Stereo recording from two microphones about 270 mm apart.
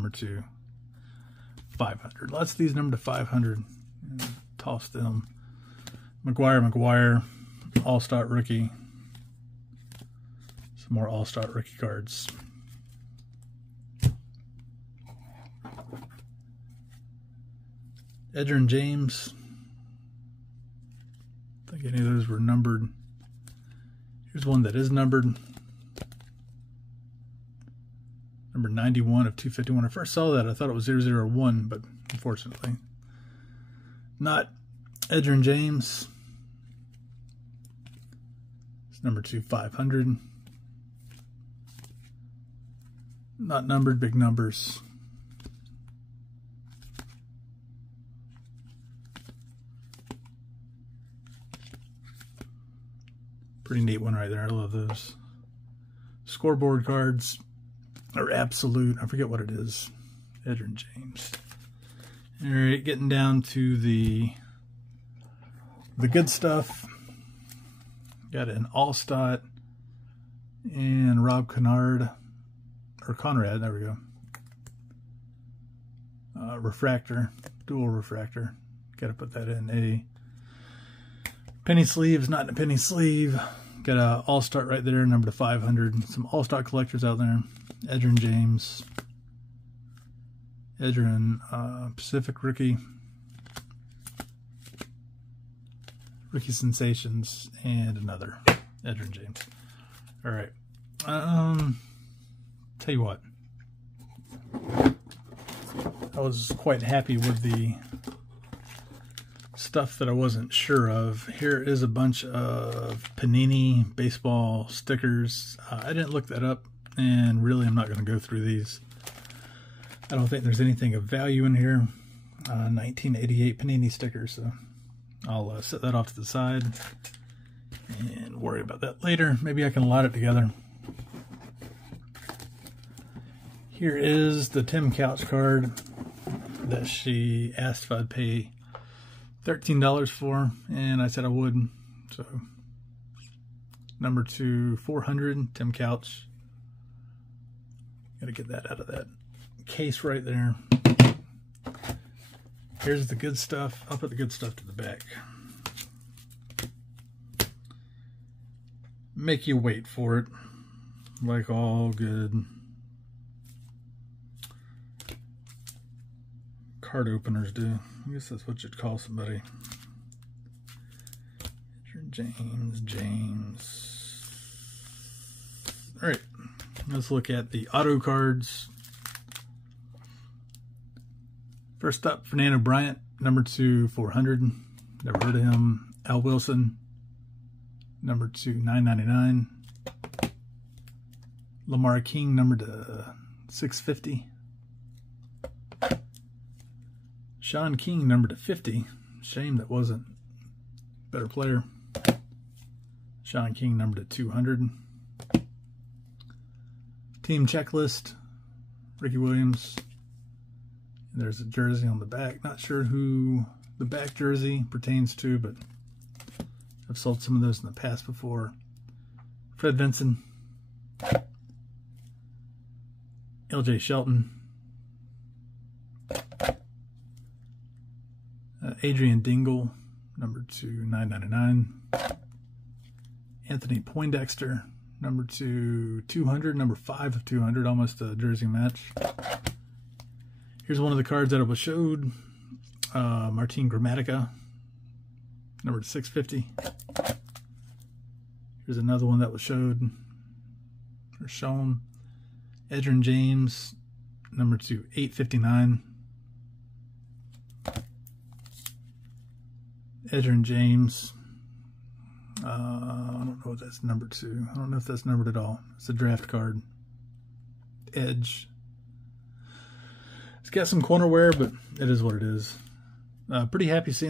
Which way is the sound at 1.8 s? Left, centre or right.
Centre.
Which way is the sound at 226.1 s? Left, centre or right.
Centre.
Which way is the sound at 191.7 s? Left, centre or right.
Centre.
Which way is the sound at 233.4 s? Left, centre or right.
Centre.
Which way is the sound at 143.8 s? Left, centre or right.
Centre.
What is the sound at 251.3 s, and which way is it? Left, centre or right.
Speech, centre.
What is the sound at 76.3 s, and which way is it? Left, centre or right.
Speech, centre.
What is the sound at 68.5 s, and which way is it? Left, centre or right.
Speech, centre.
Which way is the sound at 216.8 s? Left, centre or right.
Centre.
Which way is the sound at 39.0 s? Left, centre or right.
Centre.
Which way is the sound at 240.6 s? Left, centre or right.
Centre.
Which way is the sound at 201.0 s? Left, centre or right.
Centre.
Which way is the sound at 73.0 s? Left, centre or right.
Centre.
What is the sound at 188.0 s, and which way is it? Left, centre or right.
Speech, centre.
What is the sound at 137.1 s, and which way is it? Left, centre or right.
Speech, centre.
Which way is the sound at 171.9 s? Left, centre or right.
Centre.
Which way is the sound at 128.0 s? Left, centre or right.
Centre.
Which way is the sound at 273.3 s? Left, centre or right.
Centre.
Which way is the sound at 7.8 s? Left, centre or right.
Centre.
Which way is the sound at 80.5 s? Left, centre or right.
Centre.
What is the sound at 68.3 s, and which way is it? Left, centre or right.
Speech, centre.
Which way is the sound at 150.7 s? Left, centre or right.
Left.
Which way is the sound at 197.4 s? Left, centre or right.
Centre.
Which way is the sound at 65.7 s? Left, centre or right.
Centre.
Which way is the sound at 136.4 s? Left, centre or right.
Centre.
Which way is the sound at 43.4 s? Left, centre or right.
Centre.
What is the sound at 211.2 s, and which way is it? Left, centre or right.
Speech, centre.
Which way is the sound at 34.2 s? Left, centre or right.
Centre.